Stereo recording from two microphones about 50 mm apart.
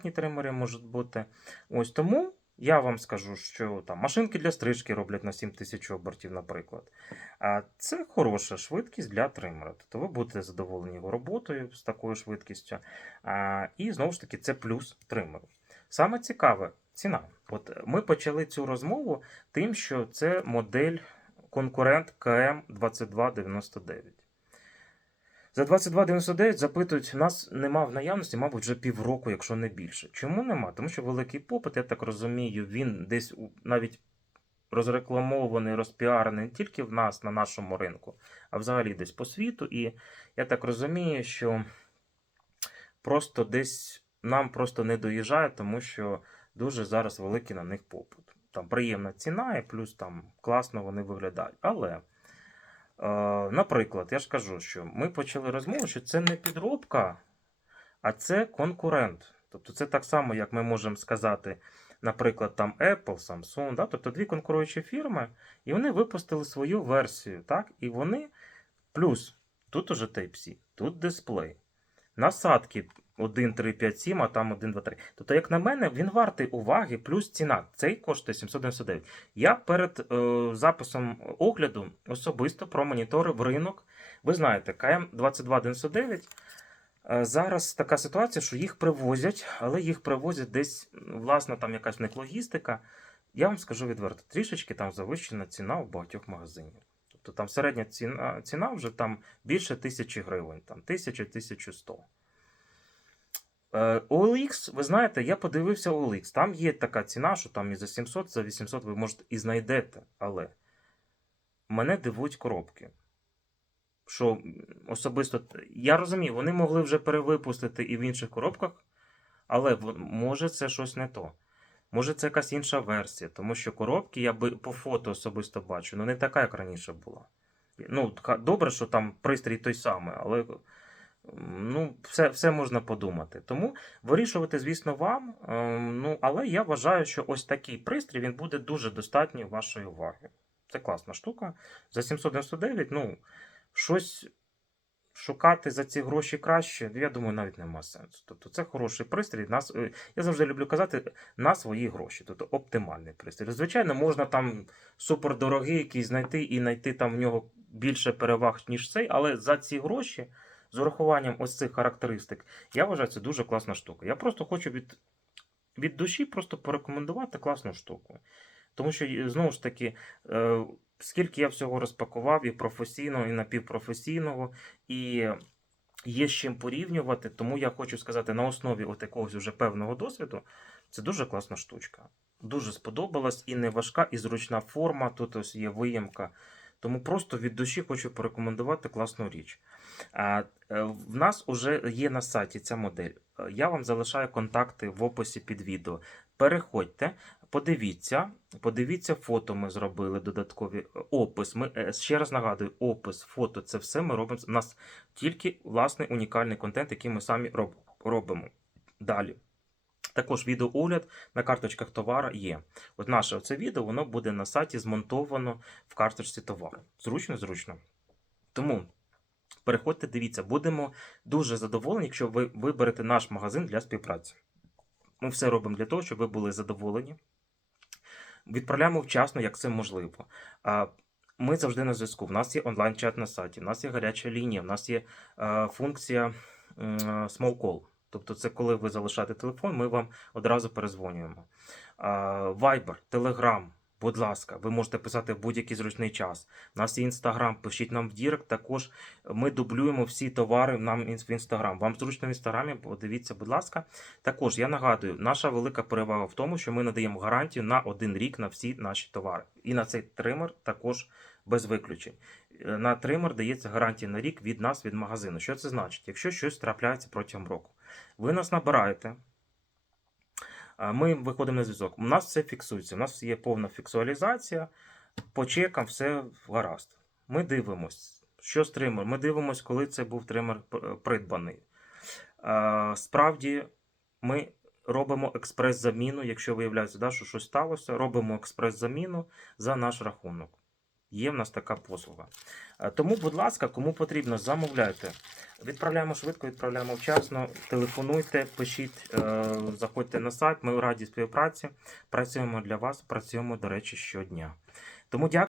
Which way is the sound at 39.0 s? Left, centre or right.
Right.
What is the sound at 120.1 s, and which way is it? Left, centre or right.
Speech, centre.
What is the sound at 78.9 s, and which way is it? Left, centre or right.
Speech, centre.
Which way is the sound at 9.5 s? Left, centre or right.
Centre.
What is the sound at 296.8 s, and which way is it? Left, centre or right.
Speech, centre.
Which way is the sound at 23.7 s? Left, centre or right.
Centre.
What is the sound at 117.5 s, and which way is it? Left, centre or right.
Speech, centre.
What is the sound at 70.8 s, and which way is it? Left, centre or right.
Speech, centre.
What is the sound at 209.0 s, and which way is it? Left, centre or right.
Speech, centre.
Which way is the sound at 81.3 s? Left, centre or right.
Centre.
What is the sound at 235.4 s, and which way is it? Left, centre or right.
Speech, centre.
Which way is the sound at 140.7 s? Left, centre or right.
Centre.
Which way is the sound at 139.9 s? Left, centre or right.
Right.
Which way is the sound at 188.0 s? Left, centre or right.
Centre.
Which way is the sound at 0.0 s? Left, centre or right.
Centre.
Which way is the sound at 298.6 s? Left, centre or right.
Centre.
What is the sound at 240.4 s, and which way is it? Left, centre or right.
Speech, centre.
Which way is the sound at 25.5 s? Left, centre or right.
Centre.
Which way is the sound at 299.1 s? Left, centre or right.
Right.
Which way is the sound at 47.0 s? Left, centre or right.
Centre.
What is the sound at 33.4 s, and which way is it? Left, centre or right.
Speech, centre.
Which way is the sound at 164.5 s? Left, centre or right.
Centre.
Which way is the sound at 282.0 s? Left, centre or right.
Centre.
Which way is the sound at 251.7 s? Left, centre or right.
Centre.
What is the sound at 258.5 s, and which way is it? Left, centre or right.
Speech, centre.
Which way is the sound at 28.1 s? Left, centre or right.
Centre.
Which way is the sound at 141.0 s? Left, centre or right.
Centre.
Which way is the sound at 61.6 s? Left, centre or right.
Centre.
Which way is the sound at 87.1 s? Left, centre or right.
Centre.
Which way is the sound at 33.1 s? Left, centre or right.
Centre.